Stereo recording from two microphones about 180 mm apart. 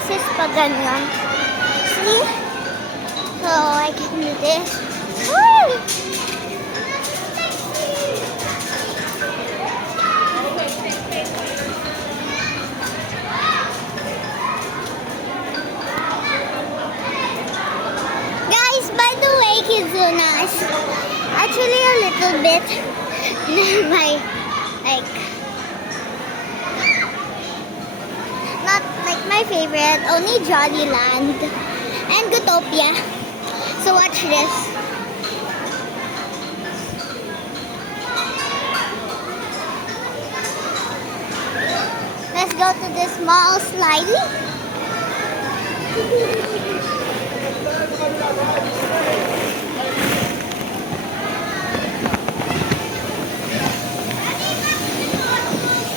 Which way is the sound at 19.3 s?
30° left (ahead or behind).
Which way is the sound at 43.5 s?
25° left (ahead or behind).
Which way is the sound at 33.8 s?
45° left (ahead or behind).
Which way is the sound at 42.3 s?
5° left (ahead or behind).